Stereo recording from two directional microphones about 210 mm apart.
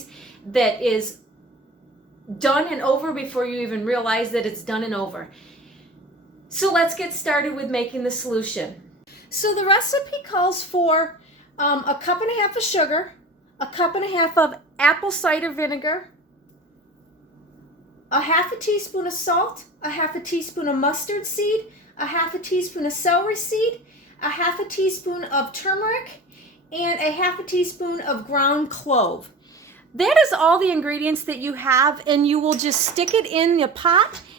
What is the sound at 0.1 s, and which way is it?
A woman's voice, centre (ahead or behind).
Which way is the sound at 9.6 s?
20° left (ahead or behind).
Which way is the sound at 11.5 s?
40° left (ahead or behind).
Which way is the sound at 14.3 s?
5° left (ahead or behind).